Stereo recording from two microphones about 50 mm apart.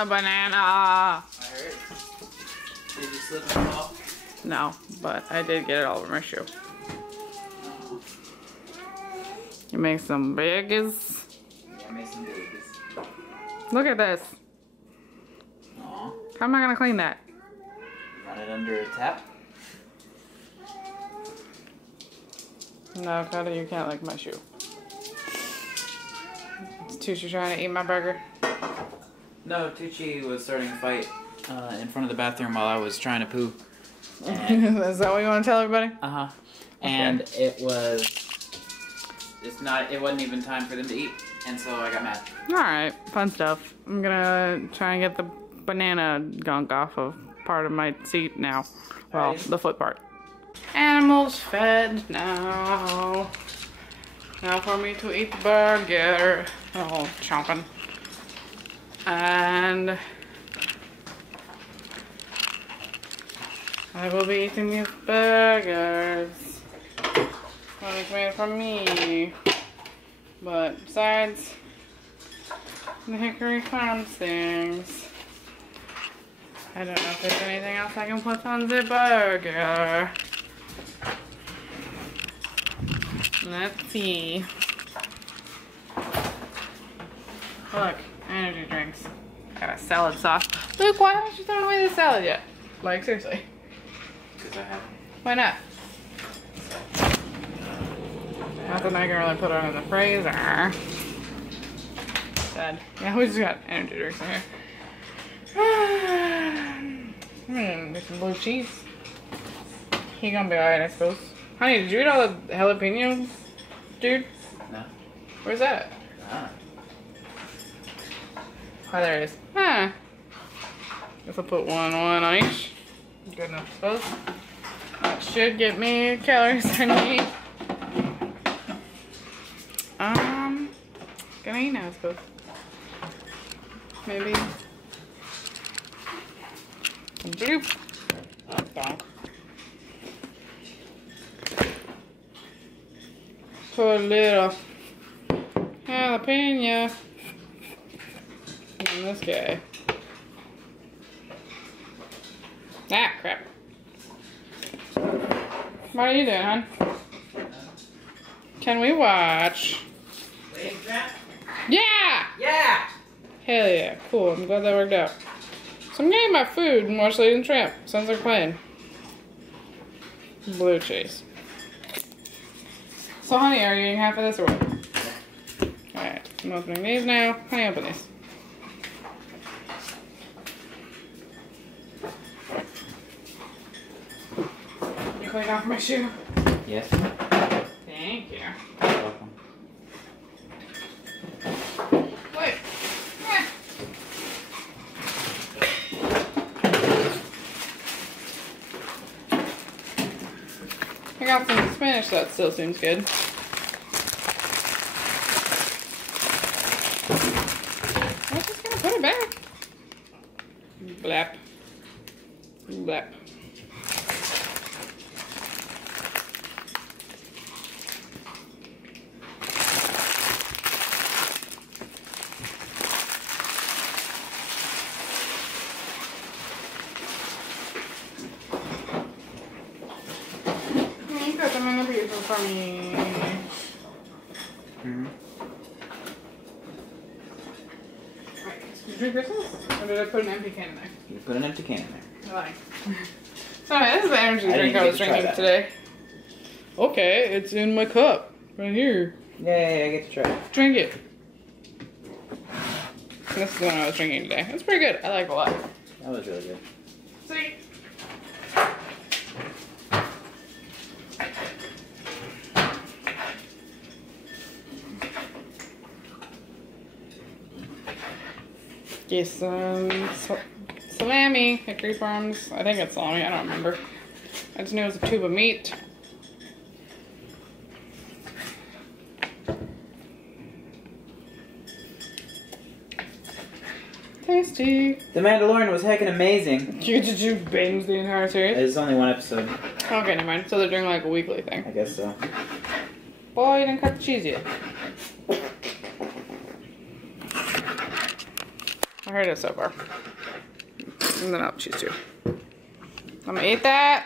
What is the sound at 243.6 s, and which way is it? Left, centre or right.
Speech, left.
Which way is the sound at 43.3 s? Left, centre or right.
Left.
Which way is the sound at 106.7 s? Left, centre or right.
Centre.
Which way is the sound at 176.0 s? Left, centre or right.
Left.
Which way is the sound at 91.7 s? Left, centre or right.
Left.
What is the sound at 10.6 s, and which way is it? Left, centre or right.
Speech, centre.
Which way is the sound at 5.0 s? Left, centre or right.
Left.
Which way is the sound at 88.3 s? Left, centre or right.
Centre.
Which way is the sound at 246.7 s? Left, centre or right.
Centre.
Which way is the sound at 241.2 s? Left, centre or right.
Left.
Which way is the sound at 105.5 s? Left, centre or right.
Centre.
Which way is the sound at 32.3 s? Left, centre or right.
Centre.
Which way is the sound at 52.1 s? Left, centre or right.
Left.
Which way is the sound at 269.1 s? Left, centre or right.
Left.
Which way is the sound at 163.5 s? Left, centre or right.
Centre.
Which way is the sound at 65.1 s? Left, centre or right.
Left.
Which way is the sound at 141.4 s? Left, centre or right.
Right.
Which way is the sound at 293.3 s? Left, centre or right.
Left.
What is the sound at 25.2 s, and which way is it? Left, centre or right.
Cat, centre.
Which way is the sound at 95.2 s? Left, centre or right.
Centre.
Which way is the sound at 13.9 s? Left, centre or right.
Left.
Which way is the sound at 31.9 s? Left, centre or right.
Centre.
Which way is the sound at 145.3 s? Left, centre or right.
Centre.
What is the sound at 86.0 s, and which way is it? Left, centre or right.
Door, left.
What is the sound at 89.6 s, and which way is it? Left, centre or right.
Speech, centre.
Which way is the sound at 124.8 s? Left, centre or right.
Centre.